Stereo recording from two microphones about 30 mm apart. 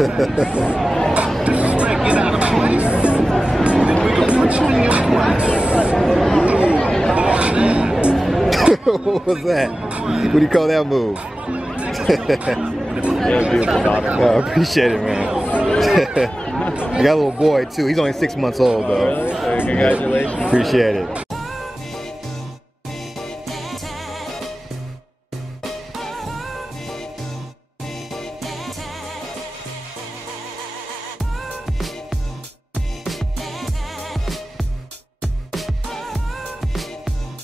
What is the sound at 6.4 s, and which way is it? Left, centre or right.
Chatter, right.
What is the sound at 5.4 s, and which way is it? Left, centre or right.
Speech, right.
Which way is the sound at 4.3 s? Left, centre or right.
Right.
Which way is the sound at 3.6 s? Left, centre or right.
Right.